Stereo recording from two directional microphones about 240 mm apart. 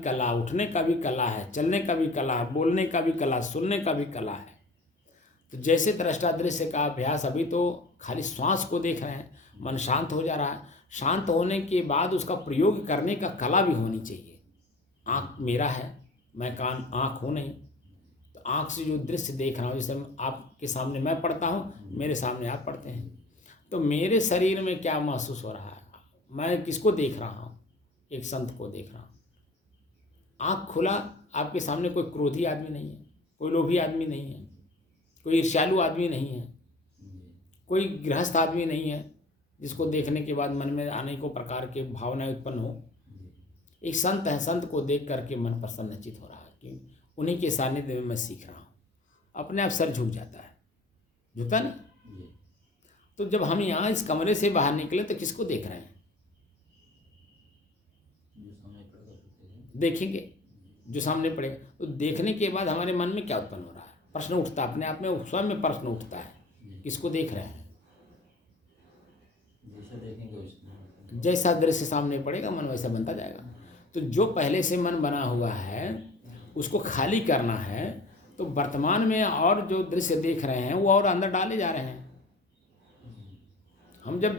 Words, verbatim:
कला, उठने का भी कला है, चलने का भी कला है, बोलने का भी कला, सुनने का भी कला है। तो जैसे दृष्टादृश्य का अभ्यास, अभी तो खाली श्वास को देख रहे हैं, मन शांत हो जा रहा है, शांत होने के बाद उसका प्रयोग करने का कला भी होनी चाहिए। आँख मेरा है, मैं कान आँख हूँ नहीं, तो आँख से जो दृश्य देख रहा हूँ, जैसे आपके सामने मैं पढ़ता हूँ, मेरे सामने आप पढ़ते हैं, तो मेरे शरीर में क्या महसूस हो रहा है, मैं किसको देख रहा हूँ, एक संत को देख रहा हूँ। आँख खुला, आपके सामने कोई क्रोधी आदमी नहीं है, कोई लोभी आदमी नहीं है, कोई ईर्ष्यालु आदमी नहीं है, कोई गृहस्थ आदमी नहीं है जिसको देखने के बाद मन में अनेकों प्रकार के भावनाएं उत्पन्न हो। एक संत है, संत को देख करके मन प्रसन्नचित हो रहा है कि उन्हीं के सानिध्य में मैं सीख रहा हूँ। अपने आप सर झुक जाता है, झुकता नहीं। तो जब हम यहाँ इस कमरे से बाहर निकले तो किसको देख रहे हैं? देखेंगे जो सामने पड़ेगा। तो देखने के बाद हमारे मन में क्या उत्पन्न हो रहा है? प्रश्न उठता, अपने आप में स्वयं में प्रश्न उठता है, किसको देख रहे हैं? जैसा देखेंगे, जैसा दृश्य सामने पड़ेगा मन वैसा बनता जाएगा। तो जो पहले से मन बना हुआ है उसको खाली करना है, तो वर्तमान में और जो दृश्य देख रहे हैं वो और अंदर डाले जा रहे हैं। हम जब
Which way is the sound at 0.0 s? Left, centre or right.
Left.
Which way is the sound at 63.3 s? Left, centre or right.
Left.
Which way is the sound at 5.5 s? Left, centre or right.
Left.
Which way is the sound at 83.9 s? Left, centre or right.
Left.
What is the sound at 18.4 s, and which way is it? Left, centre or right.
Speech, left.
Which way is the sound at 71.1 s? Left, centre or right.
Left.